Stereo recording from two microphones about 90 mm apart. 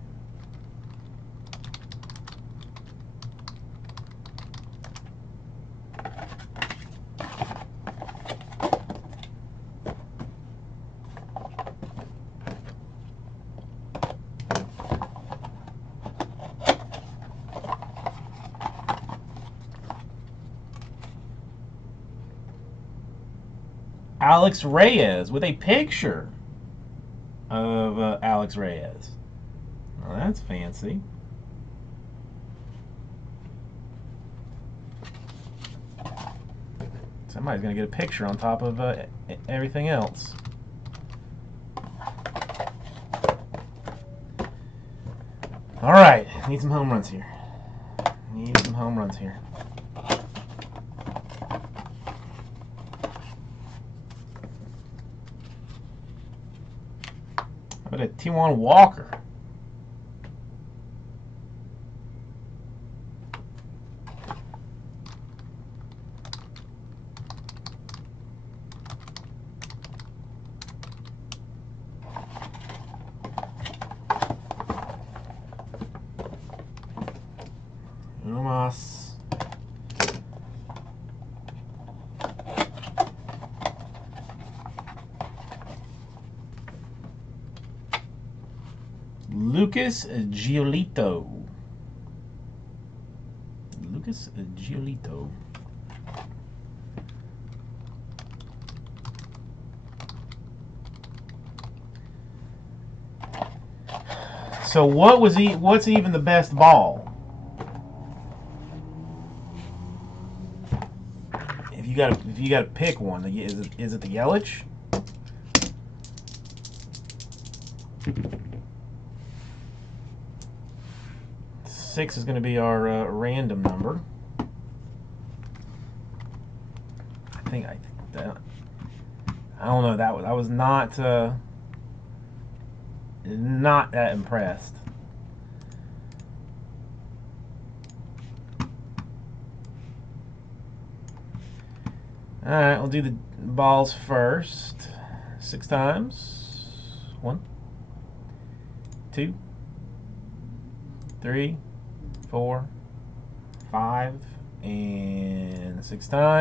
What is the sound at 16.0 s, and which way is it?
Wood, 10° left (ahead or behind).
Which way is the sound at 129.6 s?
20° right (ahead or behind).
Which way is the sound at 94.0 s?
10° right (ahead or behind).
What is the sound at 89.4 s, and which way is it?
Speech, 5° right (ahead or behind).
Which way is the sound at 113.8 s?
20° right (ahead or behind).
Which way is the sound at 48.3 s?
Centre (ahead or behind).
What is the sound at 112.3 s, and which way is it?
Speech, 15° right (ahead or behind).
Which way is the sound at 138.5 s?
5° left (ahead or behind).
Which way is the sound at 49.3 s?
5° left (ahead or behind).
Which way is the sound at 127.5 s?
15° right (ahead or behind).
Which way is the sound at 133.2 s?
15° right (ahead or behind).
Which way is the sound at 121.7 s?
15° right (ahead or behind).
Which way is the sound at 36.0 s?
15° left (ahead or behind).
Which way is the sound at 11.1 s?
Centre (ahead or behind).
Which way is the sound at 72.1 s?
15° left (ahead or behind).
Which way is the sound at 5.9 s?
15° left (ahead or behind).